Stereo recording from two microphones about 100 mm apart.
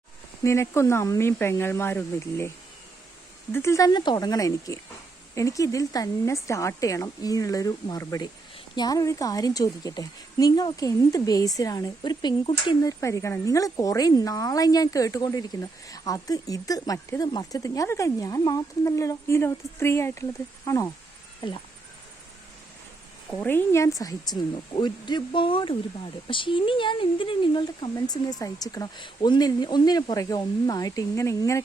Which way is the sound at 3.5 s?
30° left (ahead or behind).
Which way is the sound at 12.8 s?
30° left (ahead or behind).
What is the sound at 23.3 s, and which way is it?
Speech, 25° left (ahead or behind).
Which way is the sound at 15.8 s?
35° left (ahead or behind).